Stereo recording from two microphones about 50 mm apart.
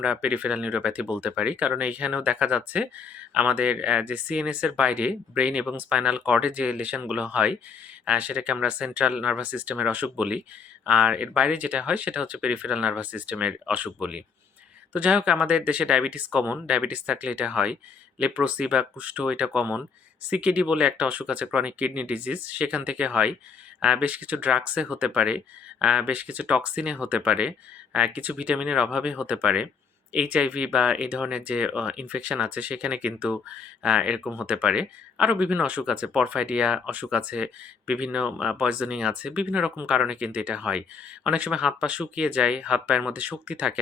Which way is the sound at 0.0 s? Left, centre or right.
Right.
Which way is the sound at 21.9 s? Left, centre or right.
Right.